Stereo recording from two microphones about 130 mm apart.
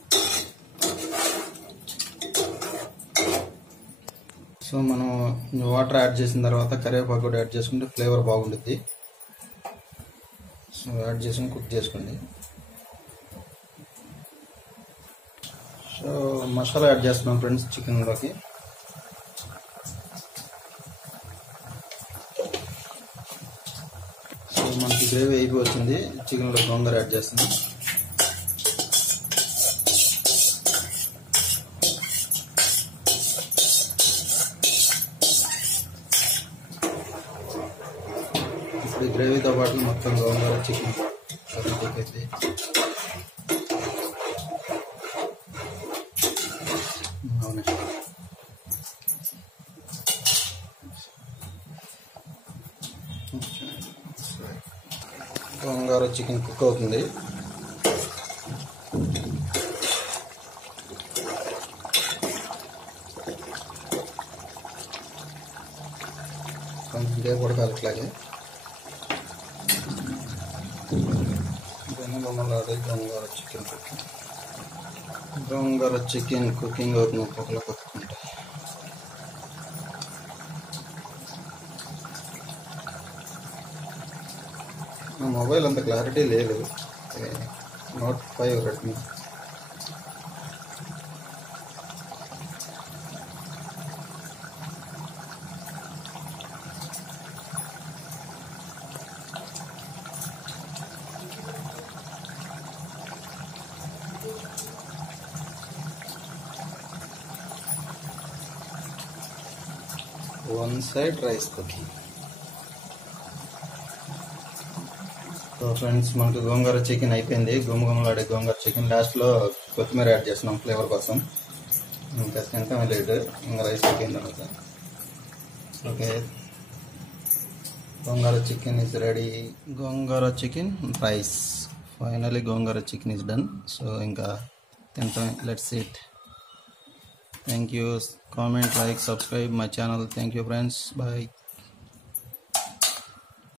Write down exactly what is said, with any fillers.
So మనం water add చేసిన తర్వాత కరివేపాకు కూడా యాడ్ చేసుకుంటే ఫ్లేవర్ బాగుంటుంది. సో యాడ్ చేసుకుని కుక్ చేసుకోండి. సో మసాలా యాడ్ చేస్తున్నాం ఫ్రెండ్స్ చికెన్లోకి. సో మనకి గ్రేవీ అయిపోయి వచ్చింది. చికెన్లో గోంగూర యాడ్ చేస్తున్నాం. ఇప్పుడు ఈ గ్రేవీతో పాటు మొత్తం గోంగూర చికెన్ కర్రీ గోంగూర చికెన్ కుక్ అవుతుంది. కొంచెం సేపు ఉడకాలి ఇట్లాగే. గోంగూర చికెన్ కుకింగ్ గోంగూర చికెన్ కుకింగ్ అవుతుంది. ఒక్కొక్కరు కొట్టుకుంటాయి. నా మొబైల్ అంత క్లారిటీ లేదు. Note five Redmi. One side rice cooking. So friends మనకు గోంగూర చికెన్ అయిపోయింది. గుమగుమలాడే గోంగూర చికెన్. లాస్ట్లో కొత్తిమీర యాడ్ చేస్తున్నాం ఫ్లేవర్ కోసం. ఇంకా తింటాం లేదు. ఇంకా రైస్ అయిపోయిన తర్వాత okay gongura chicken is ready. Gongura chicken rice. Finally gongura chicken is done. So ఇంకా తింటాం. Let's eat. Thank you. Comment, like, subscribe my channel. Thank you friends. Bye.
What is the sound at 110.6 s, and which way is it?
Speech, centre (ahead or behind).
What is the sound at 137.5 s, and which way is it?
Speech, 5° right (ahead or behind).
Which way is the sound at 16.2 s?
15° left (ahead or behind).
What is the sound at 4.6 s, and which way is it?
Mantra, centre (ahead or behind).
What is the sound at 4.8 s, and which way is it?
Speech, 15° left (ahead or behind).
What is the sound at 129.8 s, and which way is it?
Speech, centre (ahead or behind).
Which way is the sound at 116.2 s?
10° left (ahead or behind).